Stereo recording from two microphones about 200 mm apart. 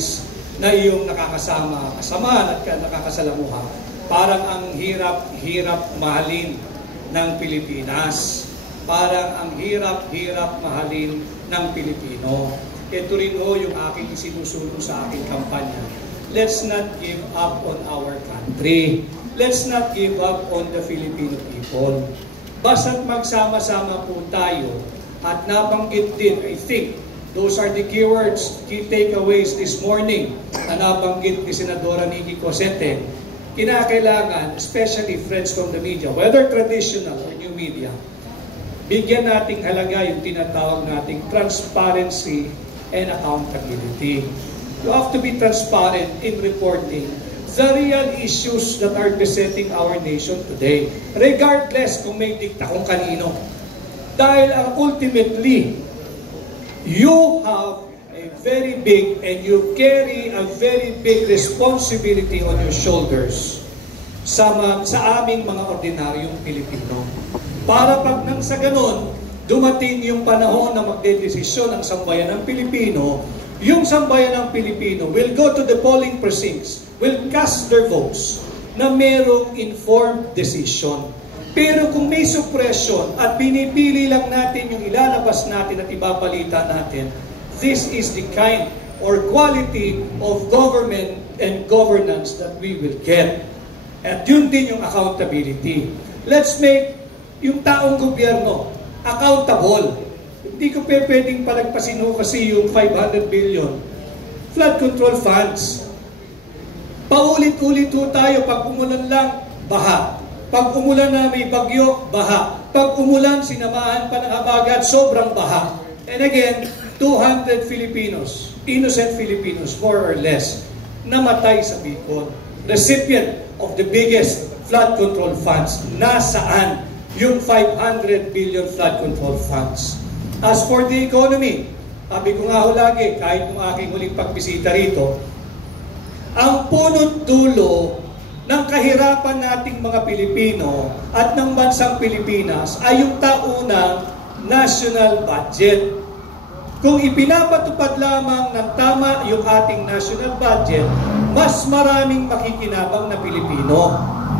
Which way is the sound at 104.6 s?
55° right (ahead or behind).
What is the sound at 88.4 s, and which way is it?
A man's voice, 55° right (ahead or behind).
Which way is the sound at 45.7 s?
55° right (ahead or behind).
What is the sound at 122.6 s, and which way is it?
A man's voice, 55° right (ahead or behind).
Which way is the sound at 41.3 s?
55° right (ahead or behind).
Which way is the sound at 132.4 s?
55° right (ahead or behind).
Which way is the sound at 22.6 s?
55° right (ahead or behind).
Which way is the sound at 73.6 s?
55° right (ahead or behind).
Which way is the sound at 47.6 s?
55° right (ahead or behind).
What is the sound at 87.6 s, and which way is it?
A man's voice, 55° right (ahead or behind).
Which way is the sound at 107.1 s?
55° right (ahead or behind).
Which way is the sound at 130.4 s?
55° right (ahead or behind).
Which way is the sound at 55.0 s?
55° right (ahead or behind).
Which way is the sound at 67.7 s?
55° right (ahead or behind).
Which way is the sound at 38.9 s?
55° right (ahead or behind).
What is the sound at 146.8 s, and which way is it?
Speech, 55° right (ahead or behind).